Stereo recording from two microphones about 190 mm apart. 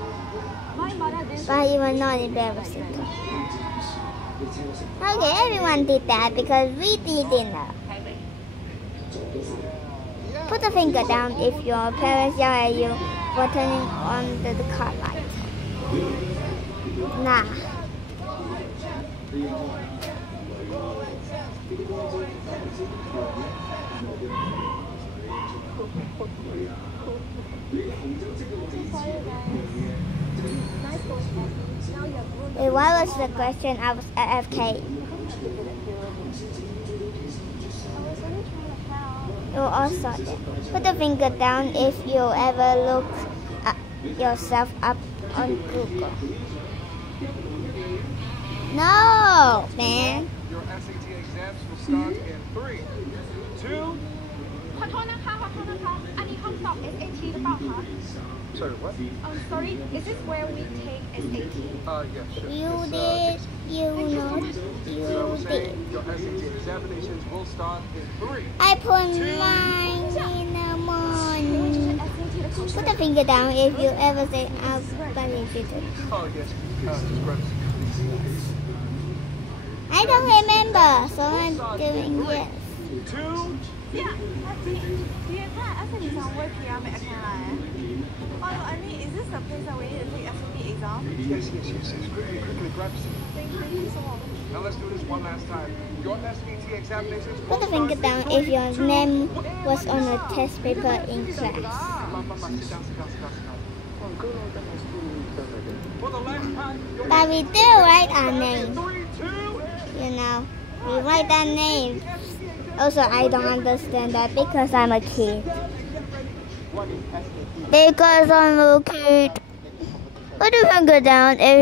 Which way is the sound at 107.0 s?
35° left (ahead or behind).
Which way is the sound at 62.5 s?
35° left (ahead or behind).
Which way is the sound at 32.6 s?
15° left (ahead or behind).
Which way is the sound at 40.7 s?
10° left (ahead or behind).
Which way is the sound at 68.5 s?
30° left (ahead or behind).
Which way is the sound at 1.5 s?
15° left (ahead or behind).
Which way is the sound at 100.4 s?
40° left (ahead or behind).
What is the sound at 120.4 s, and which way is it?
Speech, 50° left (ahead or behind).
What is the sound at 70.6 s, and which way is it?
Child singing, 30° left (ahead or behind).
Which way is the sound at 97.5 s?
30° left (ahead or behind).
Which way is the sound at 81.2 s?
30° left (ahead or behind).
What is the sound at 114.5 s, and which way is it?
A woman's voice, 10° left (ahead or behind).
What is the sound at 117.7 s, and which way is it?
Speech, 50° left (ahead or behind).